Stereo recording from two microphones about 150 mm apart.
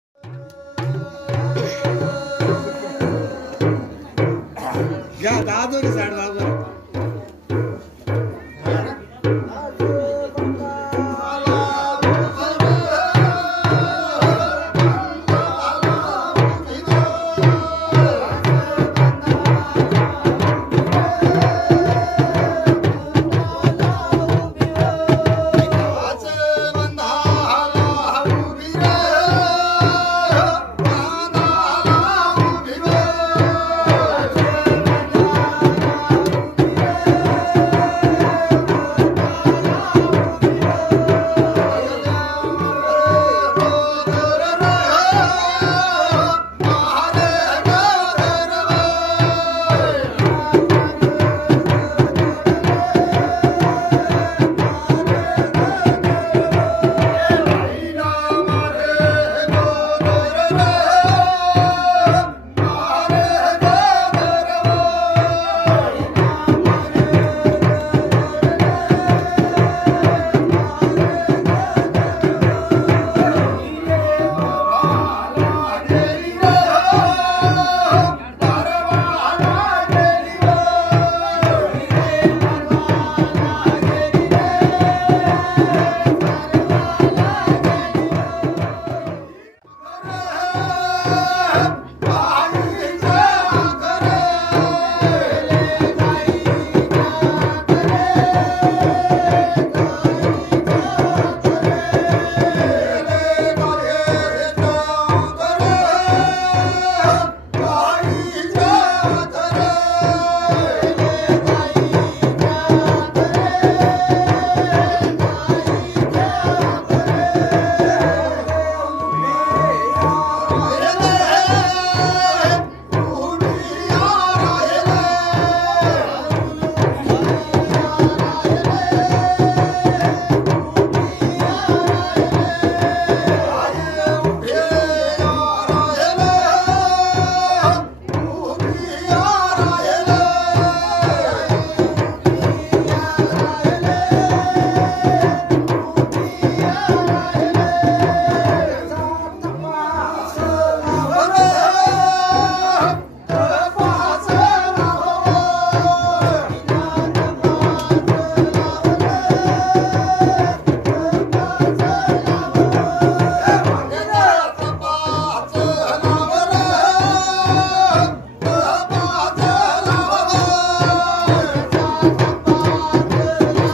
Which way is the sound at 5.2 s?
90° left.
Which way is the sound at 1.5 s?
15° left (ahead or behind).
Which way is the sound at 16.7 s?
Centre (ahead or behind).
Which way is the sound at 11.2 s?
5° left (ahead or behind).